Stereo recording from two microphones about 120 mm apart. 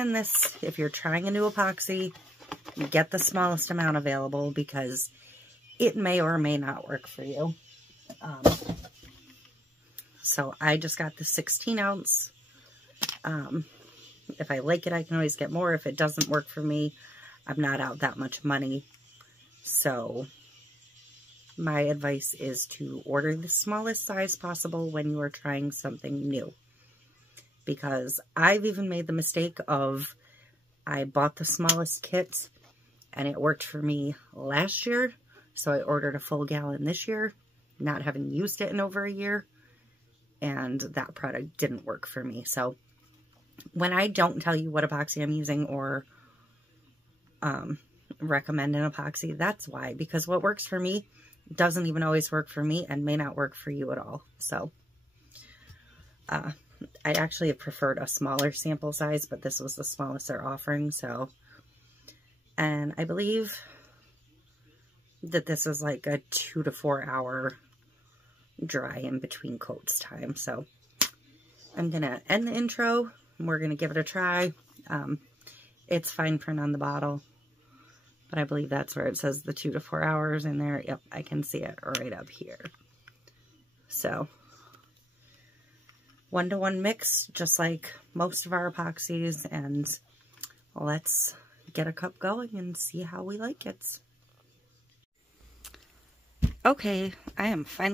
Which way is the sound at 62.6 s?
15° right (ahead or behind).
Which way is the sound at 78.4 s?
10° right (ahead or behind).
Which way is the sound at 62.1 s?
15° right (ahead or behind).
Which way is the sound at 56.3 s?
10° right (ahead or behind).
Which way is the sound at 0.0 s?
15° right (ahead or behind).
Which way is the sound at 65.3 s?
15° right (ahead or behind).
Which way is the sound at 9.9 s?
15° right (ahead or behind).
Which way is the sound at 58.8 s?
15° right (ahead or behind).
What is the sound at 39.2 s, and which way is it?
Speech, 15° right (ahead or behind).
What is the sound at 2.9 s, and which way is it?
Speech, 15° right (ahead or behind).